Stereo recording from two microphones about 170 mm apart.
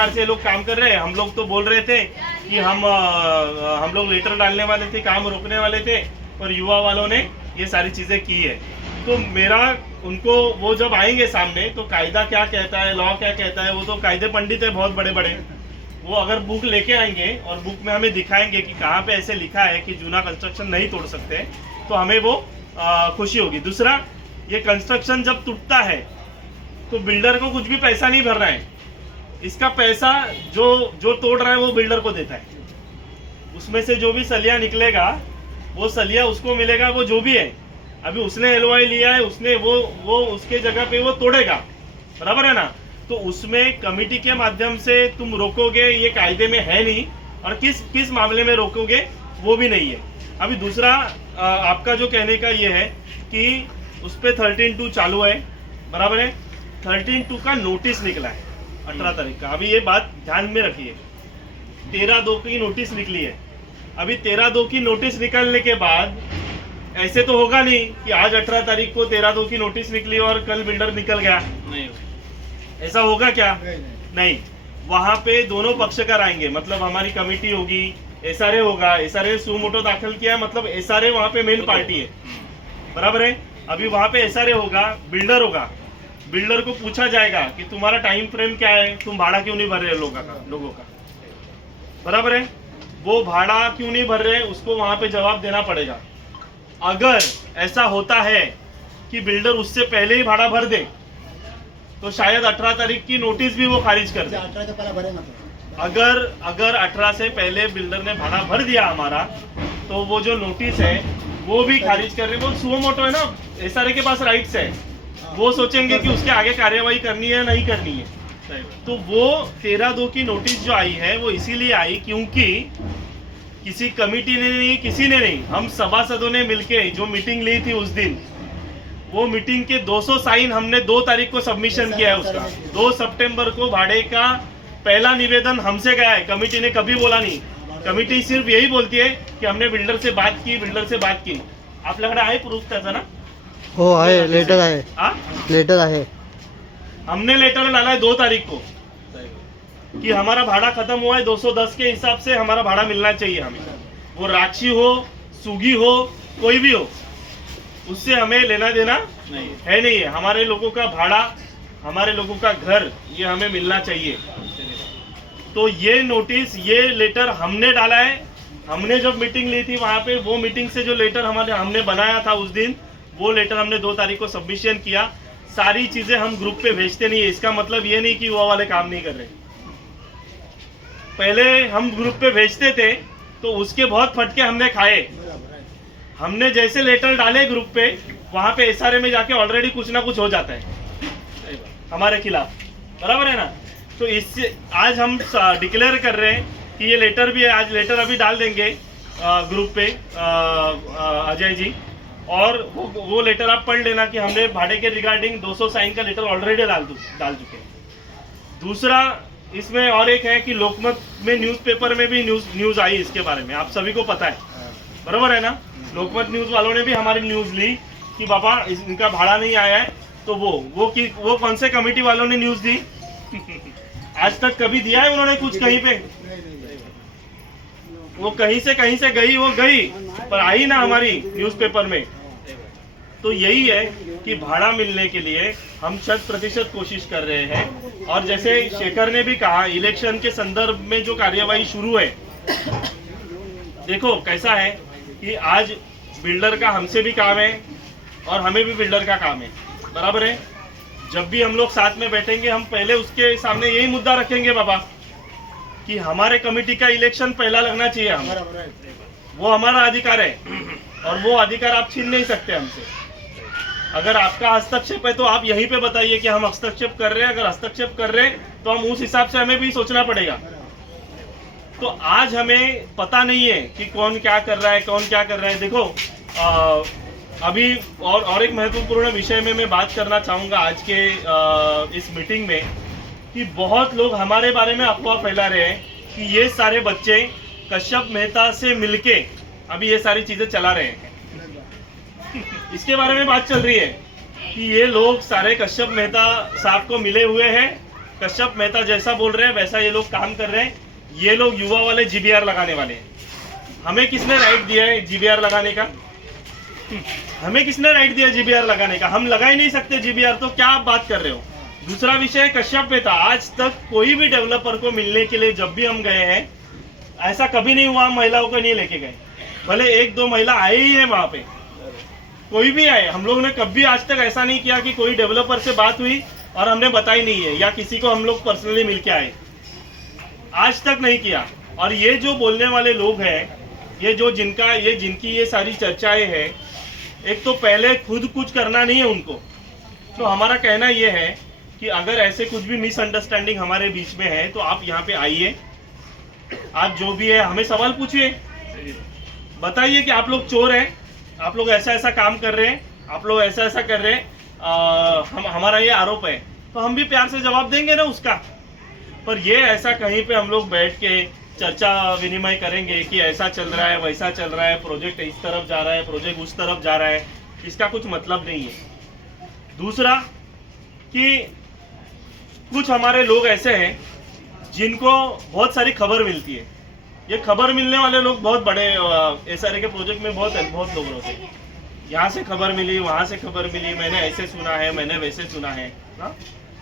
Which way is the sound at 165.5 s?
5° left (ahead or behind).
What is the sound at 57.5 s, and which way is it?
A man's voice, 20° left (ahead or behind).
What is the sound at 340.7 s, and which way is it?
A man's voice, 10° left (ahead or behind).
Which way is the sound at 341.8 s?
10° left (ahead or behind).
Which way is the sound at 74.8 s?
20° left (ahead or behind).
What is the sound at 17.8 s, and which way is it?
A man's voice, 15° left (ahead or behind).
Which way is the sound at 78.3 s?
15° left (ahead or behind).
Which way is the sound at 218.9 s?
15° left (ahead or behind).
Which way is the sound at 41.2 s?
15° left (ahead or behind).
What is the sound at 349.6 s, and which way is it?
Speech, 15° left (ahead or behind).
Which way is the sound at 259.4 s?
5° left (ahead or behind).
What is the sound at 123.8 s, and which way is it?
Speech, centre (ahead or behind).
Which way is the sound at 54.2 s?
15° left (ahead or behind).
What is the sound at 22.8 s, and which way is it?
Speech, 15° left (ahead or behind).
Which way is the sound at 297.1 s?
15° left (ahead or behind).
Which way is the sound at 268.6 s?
5° left (ahead or behind).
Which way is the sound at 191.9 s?
5° left (ahead or behind).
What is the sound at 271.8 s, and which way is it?
A man's voice, 10° left (ahead or behind).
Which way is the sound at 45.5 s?
15° left (ahead or behind).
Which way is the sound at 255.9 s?
5° left (ahead or behind).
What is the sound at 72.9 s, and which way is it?
A man's voice, 15° left (ahead or behind).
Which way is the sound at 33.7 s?
20° left (ahead or behind).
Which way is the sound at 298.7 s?
10° left (ahead or behind).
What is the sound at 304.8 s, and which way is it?
A man's voice, 5° left (ahead or behind).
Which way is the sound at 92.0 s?
5° left (ahead or behind).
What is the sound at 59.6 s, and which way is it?
A man's voice, 20° left (ahead or behind).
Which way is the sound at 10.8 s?
15° left (ahead or behind).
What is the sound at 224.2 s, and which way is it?
A man's voice, 15° left (ahead or behind).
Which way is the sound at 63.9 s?
20° left (ahead or behind).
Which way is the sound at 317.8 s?
15° left (ahead or behind).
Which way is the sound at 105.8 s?
Centre (ahead or behind).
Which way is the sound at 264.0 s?
5° left (ahead or behind).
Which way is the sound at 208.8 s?
5° left (ahead or behind).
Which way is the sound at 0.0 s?
15° left (ahead or behind).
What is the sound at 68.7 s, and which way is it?
A man's voice, 15° left (ahead or behind).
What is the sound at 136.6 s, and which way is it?
A man's voice, 5° left (ahead or behind).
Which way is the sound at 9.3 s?
15° left (ahead or behind).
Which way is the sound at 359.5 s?
10° left (ahead or behind).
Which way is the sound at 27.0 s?
15° left (ahead or behind).